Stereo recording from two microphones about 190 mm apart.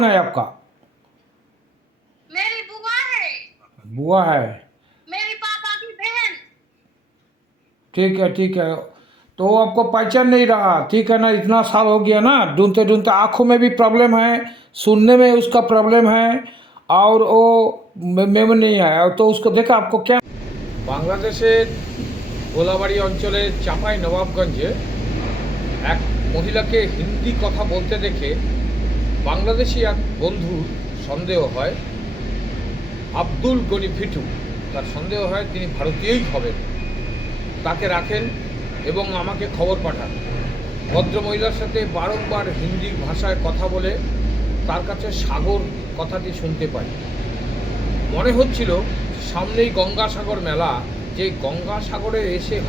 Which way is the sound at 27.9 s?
Centre (ahead or behind).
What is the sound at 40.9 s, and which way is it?
Speech, centre (ahead or behind).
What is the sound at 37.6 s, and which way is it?
Speech, centre (ahead or behind).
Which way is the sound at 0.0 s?
30° right (ahead or behind).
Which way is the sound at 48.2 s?
Centre (ahead or behind).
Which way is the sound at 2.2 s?
Centre (ahead or behind).